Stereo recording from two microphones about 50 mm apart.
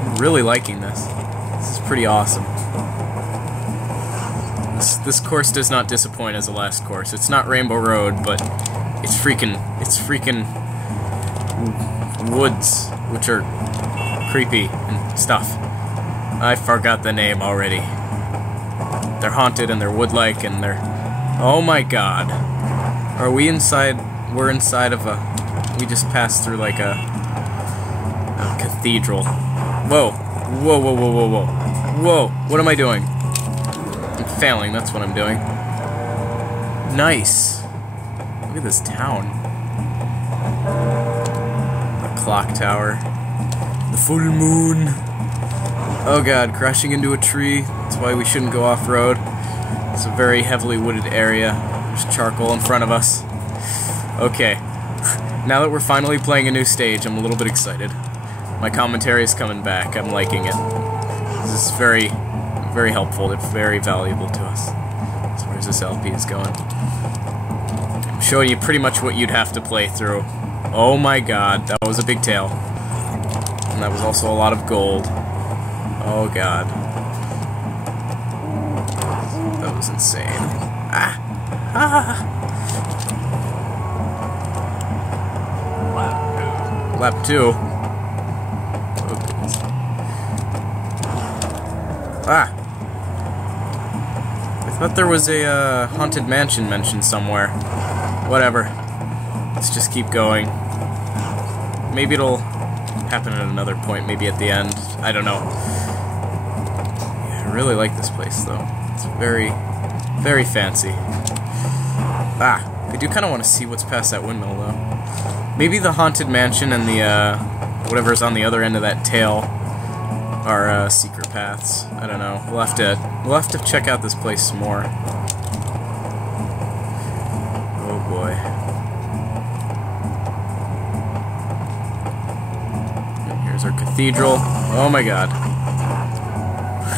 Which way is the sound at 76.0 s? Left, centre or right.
Centre.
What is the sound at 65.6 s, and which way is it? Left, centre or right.
Speech, left.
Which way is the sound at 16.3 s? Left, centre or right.
Left.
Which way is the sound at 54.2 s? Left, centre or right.
Left.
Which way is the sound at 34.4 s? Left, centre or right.
Left.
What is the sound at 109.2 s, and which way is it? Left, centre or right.
Speech, left.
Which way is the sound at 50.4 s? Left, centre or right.
Left.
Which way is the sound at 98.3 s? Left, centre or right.
Left.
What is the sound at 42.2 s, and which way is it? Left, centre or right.
Speech, left.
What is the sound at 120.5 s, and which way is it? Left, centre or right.
Speech, left.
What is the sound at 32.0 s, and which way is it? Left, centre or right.
Speech, left.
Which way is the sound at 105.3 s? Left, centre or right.
Centre.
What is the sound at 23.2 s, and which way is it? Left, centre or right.
Speech, left.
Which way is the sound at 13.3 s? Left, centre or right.
Left.